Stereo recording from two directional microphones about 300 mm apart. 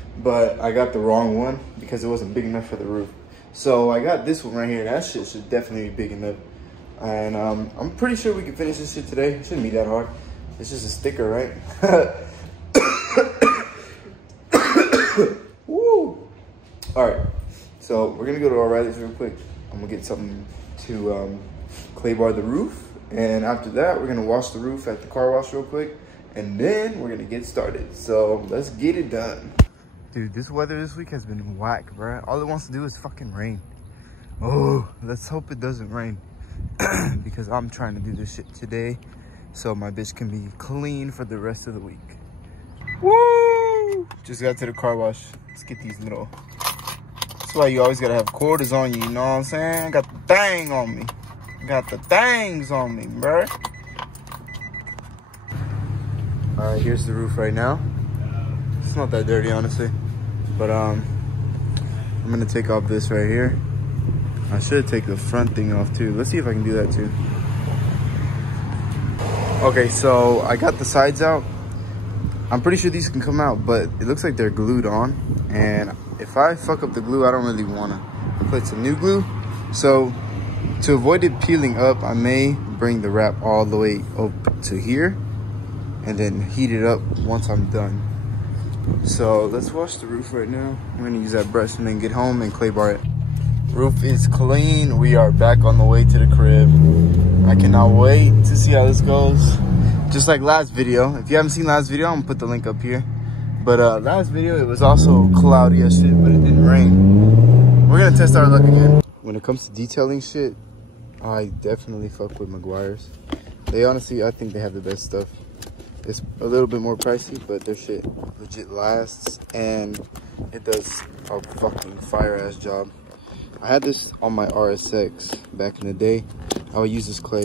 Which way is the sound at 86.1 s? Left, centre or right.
Centre.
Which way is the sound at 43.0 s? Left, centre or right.
Centre.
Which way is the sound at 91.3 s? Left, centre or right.
Centre.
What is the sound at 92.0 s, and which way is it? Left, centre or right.
Speech, centre.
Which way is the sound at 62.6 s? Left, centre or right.
Centre.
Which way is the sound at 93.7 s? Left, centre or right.
Centre.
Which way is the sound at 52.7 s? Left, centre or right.
Centre.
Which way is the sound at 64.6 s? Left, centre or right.
Centre.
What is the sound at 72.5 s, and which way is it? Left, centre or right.
Speech, centre.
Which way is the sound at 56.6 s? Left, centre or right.
Centre.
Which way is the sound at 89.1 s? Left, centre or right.
Centre.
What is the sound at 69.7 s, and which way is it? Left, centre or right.
Speech, centre.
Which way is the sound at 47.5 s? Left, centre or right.
Centre.